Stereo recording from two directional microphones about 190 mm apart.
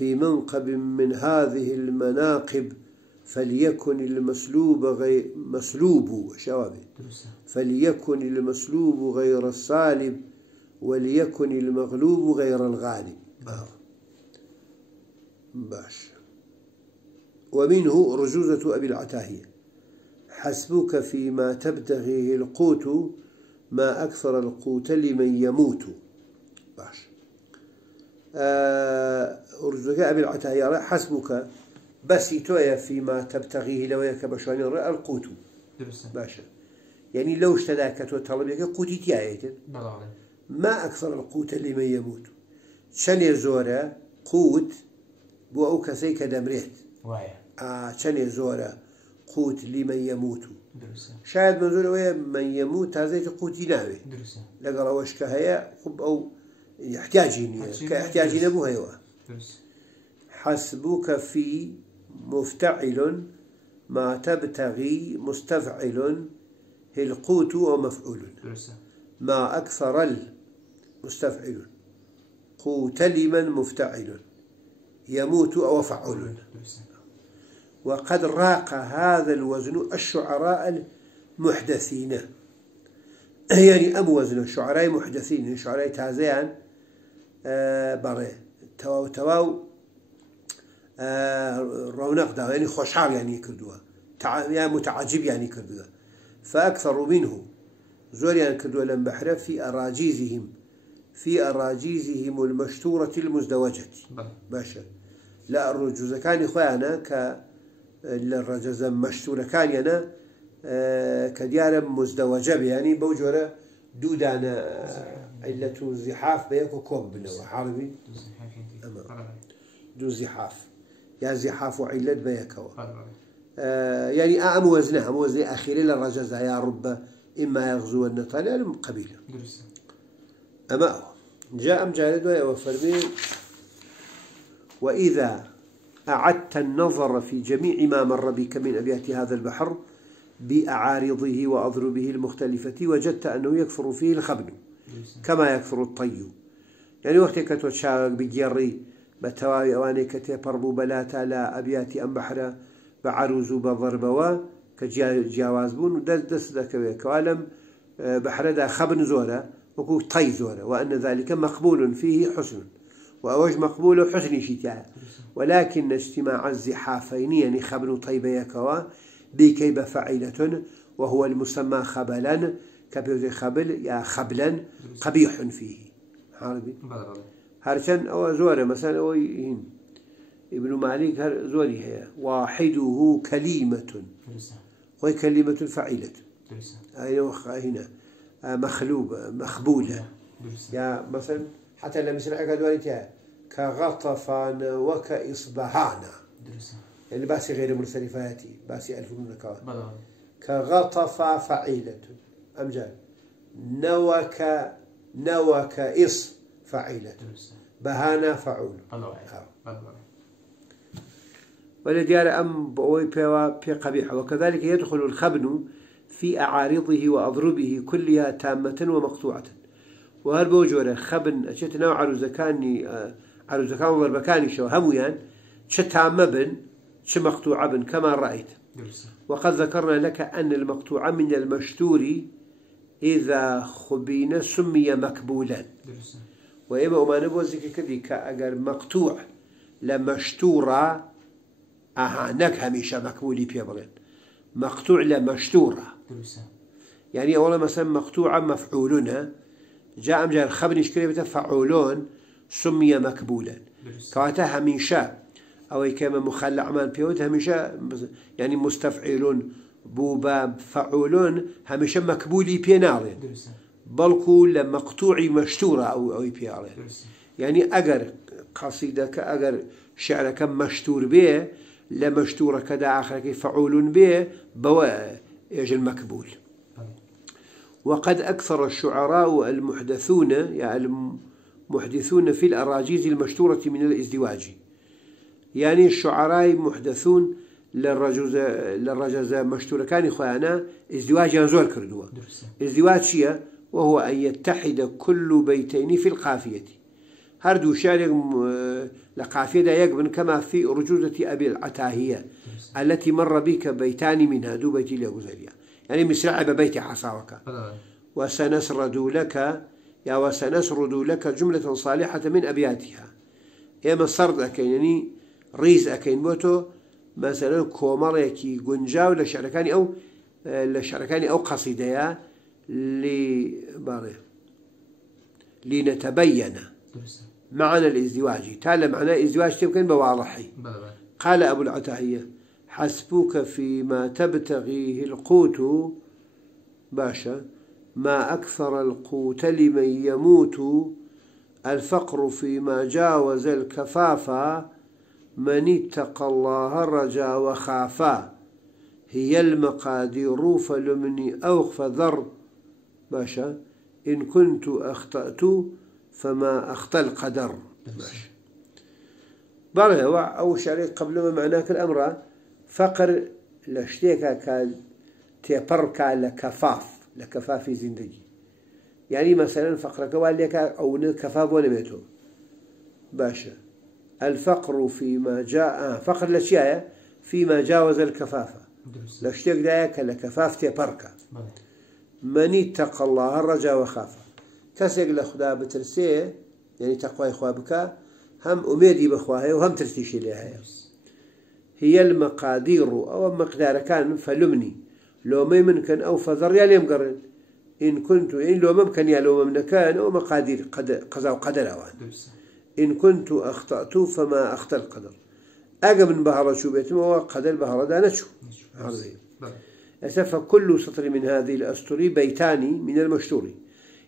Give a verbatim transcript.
في منقب من هذه المناقب فليكن المسلوب غير مسلوب شوابه فليكن المسلوب غير الصالب وليكن المغلوب غير الغالب. آه. باش. ومنه رجوزة أبي العتاهية: حسبك فيما تبتغيه القوت ما أكثر القوت لمن يموت. باش. آه رجوزة أبي العتاهية: حسبك بس تويا فيما تبتغيه لو يكبشان رأى القوت. باشا. يعني لو اشتلاك وطلبك قوتي تيايت ما أكثر القوت لمن يموت. شن زورة قوت بو أو كسي كدمريت. آه شن زورة قوت لمن يموت. شاهد منظور ويا من يموت هذا قوتي ناوي. لقى روش كهيا خب أو يحتاجين كاحتاجين أبوها يوا. حسبك في مفتعل ما تبتغي مستفعل القوت ومفعول ما أكثر المستفعل قوت لمن مفتعل يموت أو فعول. وقد راق هذا الوزن الشعراء المحدثين، يعني أم وزن الشعراء محدثين شعراء تازيان آه بري تواو تواو آه رونق دا يعني خوشحال يعني كردوها يعني متعجب يعني كردوها. فأكثر منه زور يعني كردوها لم بحر في أراجيزهم في أراجيزهم المشتورة المزدوجة. باشا لا الرجوز كان إخوانا ك الرجز مشتورة كان ينا آه كديار مزدوجة يعني بوجورة دودانا علة زحاف بيكو كوب بنوع عربي دو زحاف يا زحاف وعلة بيكو آه يعني أم وزنها أم وزن أخيرا للرجز يا رب إما يغزو النطالة قبيلة. أما جاء مجالد وفرمين: وإذا أعدت النظر في جميع ما مر بك من أبيات هذا البحر بأعارضه وأضربه المختلفة وجدت أنه يكثر فيه الخبن كما يكثر الطي. يعني وقت كتوشاق بجيري بتواوي أواني كتبربو بلاتا لا أبيات أم بحر بعروز بضربوا كجاواز بون دس دس ذاك كوالم بحر دا خبن زورة وكو طي زورة، وأن ذلك مقبول فيه حسن وأوج مقبول حسن شتاء، ولكن اجتماع الزحافين يعني خبن طيب يكوا بكيب فعيلة وهو المسمى خبلا كبيوزي خبل يا خبلا قبيح فيه عربي هرشان أو زورة مثلا أو ابن مالك هر زوري هي واحده كلمة وهي كلمة فعيلة أيوة هنا مخلوبة مخبولة يا مثلا حتى لما يسمع كدوانيتها كغطفان وكإصبهان يعني باسي غير مرسلفاتي باسي ألف من كوا كغطفا فعيلة أمجال نوك نوك إص فعيلة بهانا فعول. ولديار أم بأوي في قبيح. وكذلك يدخل الخبن في أعارضه وأضربه كلها تامة ومقطوعة. وهل بوجوره خبن أشيت نوع عروزكاني عروزكان ضربكاني شو هميان شتامة بن شمقطوعة بن كما رأيت. وقد ذكرنا لك أن المقطوعة من المشتور إذا خبين سمي مكبولا. وإما أما نبوزك كذي كأجر مقطوع لمشتورة أهانك هميشة مكبولي بيبغين مقطوع لمشتورة. يعني أولا مثلا مقطوعة مفعولنا جاء أمجار خبر إشكالية فعولون سمي مكبولا كواتا هميشة أو كما مخلع من بيوت هميشة يعني مستفعلون بوبا فعولون هميشة مكبولي بينارين بلكو لمقطوع مشتورة أو أو بيارين. يعني أجر قصيدة كأجر شعر كم مشتور به لمشتورة كذا آخر كي فعولون به بوا يجل مكبول. وقد أكثر الشعراء المحدثون يعني المحدثون في الأراجيز المشتورة من الازدواج. يعني الشعراء محدثون للرجز للرجز مشتورة كان إخوانا ازدواج ينزور كردوا. ازدواج شيء وهو أن يتحد كل بيتين في القافية. هردو شعر لقافية يقبن كما في رجوزة أبي العتاهية التي مر بك بيتان منها دو بيتي لغزالية. يعني مسرع ببيت حصاوك وسنسرد لك يا وسنسرد لك جملة صالحة من أبياتها. إما السرد أكين يعني ريز أكين بوتو مثلا كومريكي جنجاو لشعركاني أو لشعركاني أو قصيدة لباره لنتبين معنى الازدواج. تعالى معنى ازدواج تمكن بواضحي. قال أبو العتاهية حسبك فيما تبتغيه القوت باشا ما أكثر القوت لمن يموت الفقر فيما جاوز الكفافا من اتقى الله الرجا وخافا هي المقادير فلمني أوخ ذر باشا إن كنت أخطأت فما أخطأ القدر. ماشي بره أو شعري قبل ما معناك الأمر فقر لشتيكا كال تبركا لكفاف لكفاف زندگي. يعني مثلا فقرك واليك أو كفاف ونميتو باشا الفقر فيما جاء فقر الأشياء فيما جاوز الكفافة لشتيك دايك لكفاف تبركا من اتقى الله الرجا وخافه كسيق لخدا بترسيه يعني تقوى إخوة بك هم أميدي بخواهي وهم ترسيش لها. هي المقادير أو مقدار كان فلمني لو ما يمكن أو فذر يا ليم قرن إن كنت إن لو ممكن يا لو ممكن كان أو مقادير قضاء وقدر أوان إن كنت أخطأت فما أخطأ القدر. أجا من بهرة شو بيتم هو قدر بهرة دانشو. أسف كل سطر من هذه الأسطوري بيتان من المشتوري.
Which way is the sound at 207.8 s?
15° right (ahead or behind).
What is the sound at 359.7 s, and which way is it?
Speech, 5° right (ahead or behind).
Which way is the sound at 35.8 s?
5° left (ahead or behind).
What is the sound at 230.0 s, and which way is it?
Speech, 10° right (ahead or behind).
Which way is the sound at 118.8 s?
15° right (ahead or behind).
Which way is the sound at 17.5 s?
20° right (ahead or behind).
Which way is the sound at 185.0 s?
15° right (ahead or behind).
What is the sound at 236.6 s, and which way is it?
A man's voice, 5° right (ahead or behind).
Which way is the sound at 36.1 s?
10° right (ahead or behind).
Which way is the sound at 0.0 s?
15° right (ahead or behind).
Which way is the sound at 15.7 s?
20° right (ahead or behind).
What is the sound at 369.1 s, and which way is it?
Speech, 10° right (ahead or behind).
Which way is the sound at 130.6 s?
20° right (ahead or behind).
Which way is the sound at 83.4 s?
15° right (ahead or behind).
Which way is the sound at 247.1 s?
5° right (ahead or behind).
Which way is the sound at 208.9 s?
10° left (ahead or behind).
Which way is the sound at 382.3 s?
15° right (ahead or behind).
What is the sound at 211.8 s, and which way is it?
A man's voice, 10° right (ahead or behind).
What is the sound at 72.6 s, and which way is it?
A man's voice, 15° right (ahead or behind).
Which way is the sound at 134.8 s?
15° right (ahead or behind).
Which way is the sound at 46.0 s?
15° right (ahead or behind).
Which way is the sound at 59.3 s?
5° left (ahead or behind).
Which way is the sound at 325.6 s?
5° right (ahead or behind).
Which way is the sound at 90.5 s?
15° right (ahead or behind).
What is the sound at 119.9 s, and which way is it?
A man's voice, 30° right (ahead or behind).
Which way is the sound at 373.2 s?
10° right (ahead or behind).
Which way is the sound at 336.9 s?
5° right (ahead or behind).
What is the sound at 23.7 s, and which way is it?
A man's voice, 20° right (ahead or behind).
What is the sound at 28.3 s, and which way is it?
Speech, 20° right (ahead or behind).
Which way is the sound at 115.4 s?
15° right (ahead or behind).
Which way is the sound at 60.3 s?
15° right (ahead or behind).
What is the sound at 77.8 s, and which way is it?
A man's voice, 15° right (ahead or behind).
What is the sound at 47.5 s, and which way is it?
A man's voice, 15° right (ahead or behind).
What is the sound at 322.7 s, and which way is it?
A man's voice, 5° right (ahead or behind).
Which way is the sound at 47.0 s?
Centre (ahead or behind).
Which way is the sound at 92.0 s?
15° right (ahead or behind).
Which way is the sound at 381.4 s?
10° left (ahead or behind).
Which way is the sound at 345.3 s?
10° right (ahead or behind).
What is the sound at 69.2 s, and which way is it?
A man's voice, 15° right (ahead or behind).